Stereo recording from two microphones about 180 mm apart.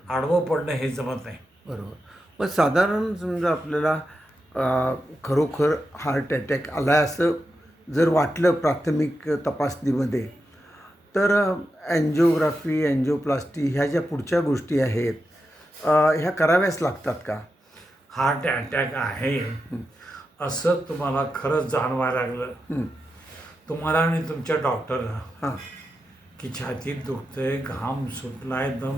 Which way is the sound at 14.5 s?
15° left (ahead or behind).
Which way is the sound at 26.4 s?
5° left (ahead or behind).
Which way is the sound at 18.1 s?
Centre (ahead or behind).